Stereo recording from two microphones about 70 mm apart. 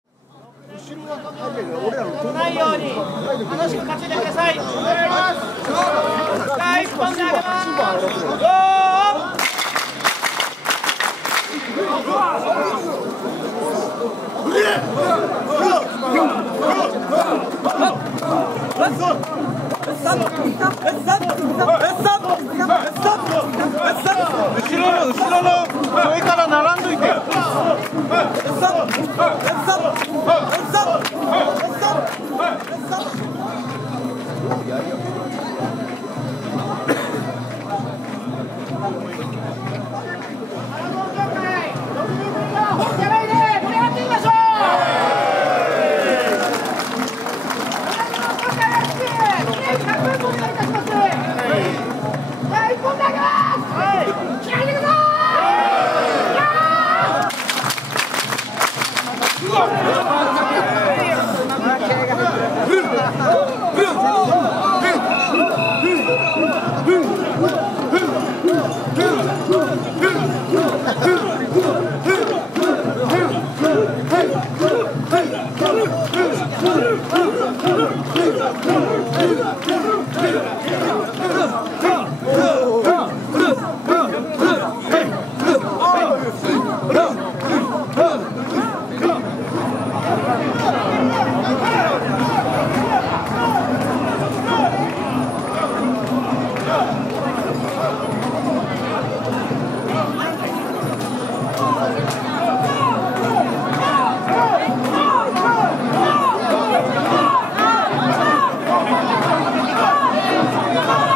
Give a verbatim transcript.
来ないように楽しく担いでください。お願いします。さあ一本で上げます。ゴ後ろの後ろの上から並んどいて。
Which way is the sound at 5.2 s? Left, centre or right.
Centre.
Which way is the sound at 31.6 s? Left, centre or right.
Right.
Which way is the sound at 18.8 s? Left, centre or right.
Right.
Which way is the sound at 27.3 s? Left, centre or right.
Centre.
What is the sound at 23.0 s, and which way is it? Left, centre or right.
Chatter, right.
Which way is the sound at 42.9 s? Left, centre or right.
Centre.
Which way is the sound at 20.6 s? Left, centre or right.
Right.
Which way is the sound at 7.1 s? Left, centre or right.
Centre.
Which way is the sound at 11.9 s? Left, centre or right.
Centre.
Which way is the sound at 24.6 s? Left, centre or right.
Centre.